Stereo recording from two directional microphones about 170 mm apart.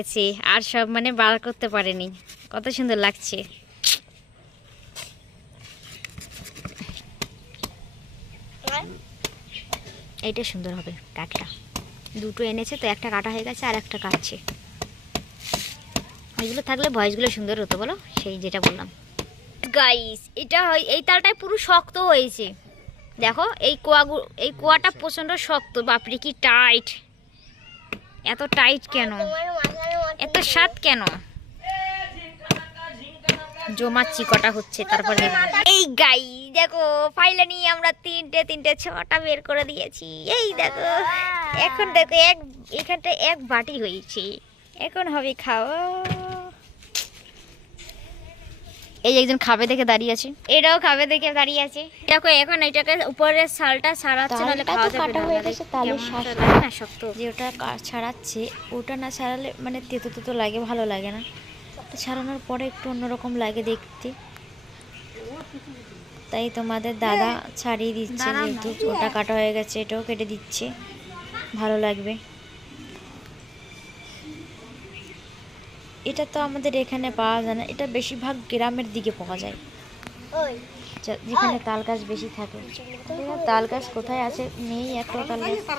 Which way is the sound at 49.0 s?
Centre (ahead or behind).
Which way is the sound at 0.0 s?
5° left (ahead or behind).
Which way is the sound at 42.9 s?
10° right (ahead or behind).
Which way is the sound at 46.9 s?
5° left (ahead or behind).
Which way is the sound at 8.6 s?
40° right (ahead or behind).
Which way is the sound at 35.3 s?
20° right (ahead or behind).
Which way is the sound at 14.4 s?
35° right (ahead or behind).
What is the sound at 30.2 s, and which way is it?
A child's voice, centre (ahead or behind).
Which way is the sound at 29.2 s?
30° right (ahead or behind).